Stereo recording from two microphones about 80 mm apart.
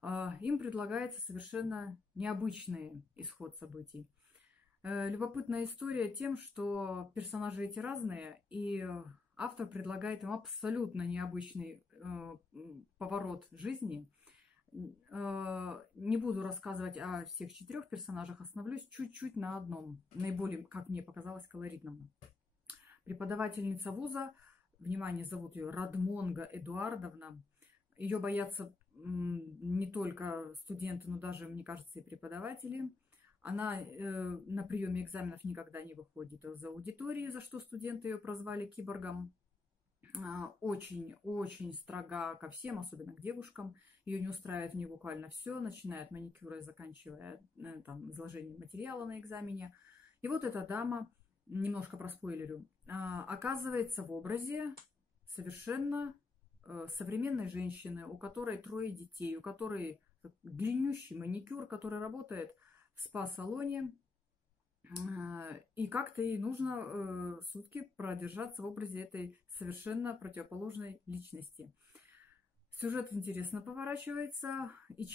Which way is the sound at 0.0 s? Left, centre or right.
Centre.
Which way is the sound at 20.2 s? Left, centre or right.
Right.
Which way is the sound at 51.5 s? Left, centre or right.
Right.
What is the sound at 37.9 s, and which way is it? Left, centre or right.
Speech, right.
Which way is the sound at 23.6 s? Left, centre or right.
Right.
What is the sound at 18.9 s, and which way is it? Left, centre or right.
Speech, centre.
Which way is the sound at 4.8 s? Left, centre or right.
Centre.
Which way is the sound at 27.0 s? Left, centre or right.
Centre.